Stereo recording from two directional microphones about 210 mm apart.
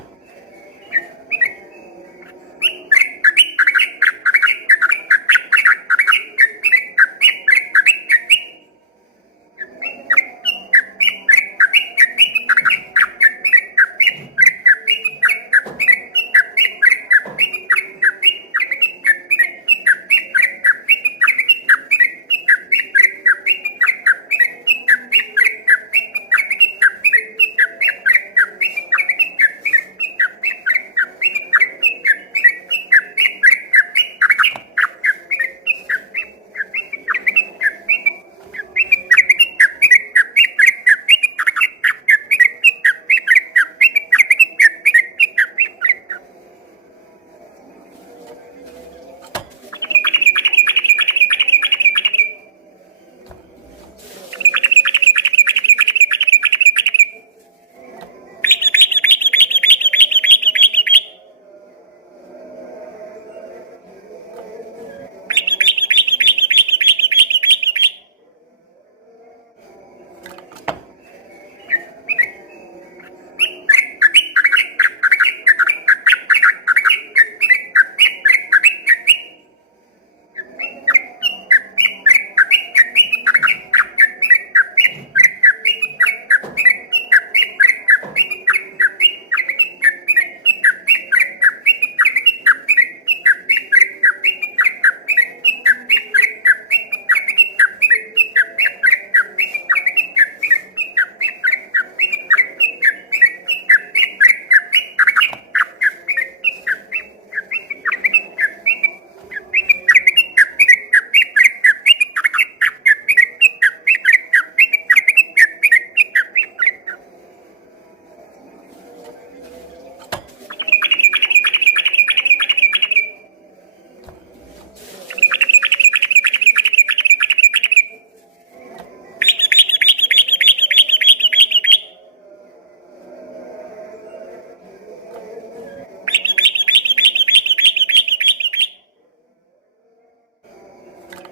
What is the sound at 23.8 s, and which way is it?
Bird, 10° right (ahead or behind).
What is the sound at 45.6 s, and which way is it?
Bird, 25° right (ahead or behind).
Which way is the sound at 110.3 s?
10° left (ahead or behind).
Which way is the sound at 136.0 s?
20° right (ahead or behind).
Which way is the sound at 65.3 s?
15° right (ahead or behind).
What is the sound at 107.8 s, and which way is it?
Bird, centre (ahead or behind).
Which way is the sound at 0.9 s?
10° right (ahead or behind).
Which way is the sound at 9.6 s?
15° right (ahead or behind).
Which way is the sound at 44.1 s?
5° left (ahead or behind).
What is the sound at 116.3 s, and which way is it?
Bird, 20° right (ahead or behind).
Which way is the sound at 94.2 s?
10° right (ahead or behind).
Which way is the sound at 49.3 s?
15° left (ahead or behind).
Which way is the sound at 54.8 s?
15° right (ahead or behind).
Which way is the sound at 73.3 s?
15° right (ahead or behind).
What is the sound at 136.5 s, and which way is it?
Chirp, 20° right (ahead or behind).